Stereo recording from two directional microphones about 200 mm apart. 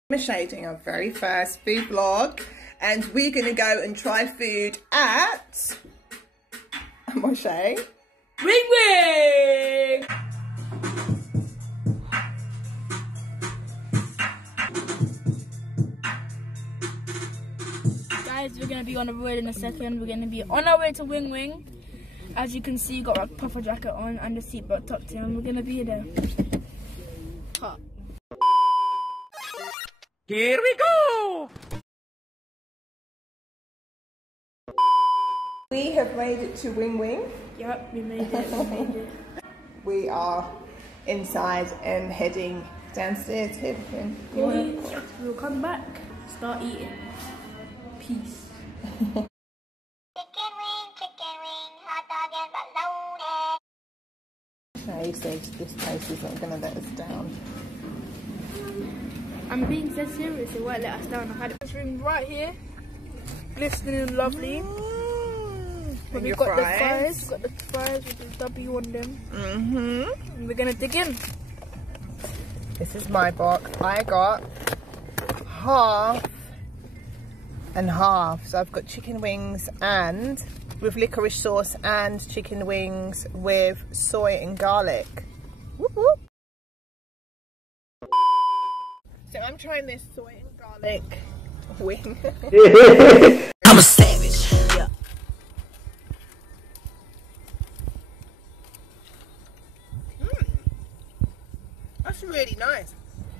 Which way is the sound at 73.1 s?
5° right (ahead or behind).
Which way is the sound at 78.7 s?
Centre (ahead or behind).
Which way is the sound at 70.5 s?
10° left (ahead or behind).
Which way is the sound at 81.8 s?
10° right (ahead or behind).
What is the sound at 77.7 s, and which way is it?
Speech, 5° right (ahead or behind).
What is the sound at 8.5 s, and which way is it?
Speech, 5° right (ahead or behind).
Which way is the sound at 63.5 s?
10° left (ahead or behind).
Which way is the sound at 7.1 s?
35° left (ahead or behind).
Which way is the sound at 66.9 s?
15° left (ahead or behind).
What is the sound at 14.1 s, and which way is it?
Music, 10° right (ahead or behind).